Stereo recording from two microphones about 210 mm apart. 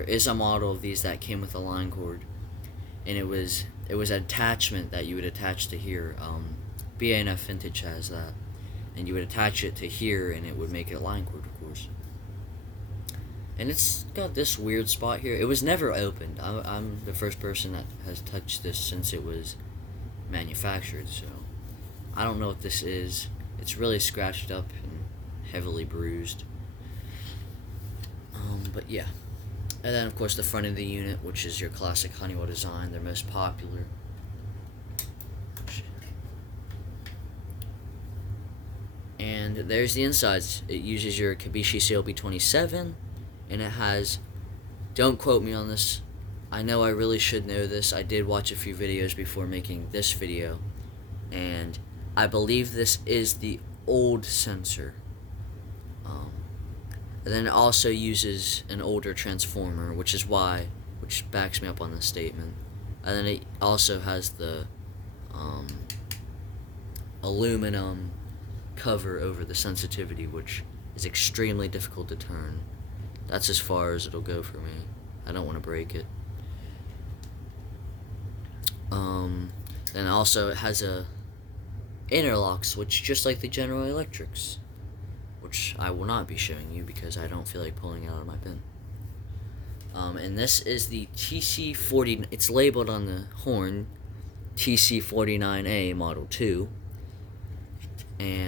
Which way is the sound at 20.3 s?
40° left (ahead or behind).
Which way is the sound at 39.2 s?
60° left (ahead or behind).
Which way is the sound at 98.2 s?
50° left (ahead or behind).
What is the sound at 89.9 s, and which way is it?
Speech, 65° left (ahead or behind).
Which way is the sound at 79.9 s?
55° left (ahead or behind).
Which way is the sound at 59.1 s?
55° left (ahead or behind).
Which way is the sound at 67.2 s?
50° left (ahead or behind).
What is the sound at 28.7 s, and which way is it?
Speech, 50° left (ahead or behind).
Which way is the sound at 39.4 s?
55° left (ahead or behind).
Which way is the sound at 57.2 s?
60° left (ahead or behind).